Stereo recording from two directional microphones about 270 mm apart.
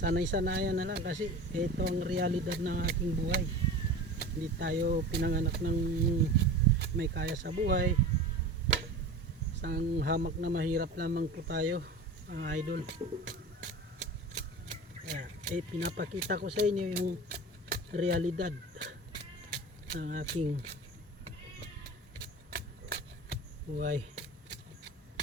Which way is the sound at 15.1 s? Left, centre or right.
Right.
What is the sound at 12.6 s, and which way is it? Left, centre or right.
Speech, right.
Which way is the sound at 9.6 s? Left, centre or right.
Right.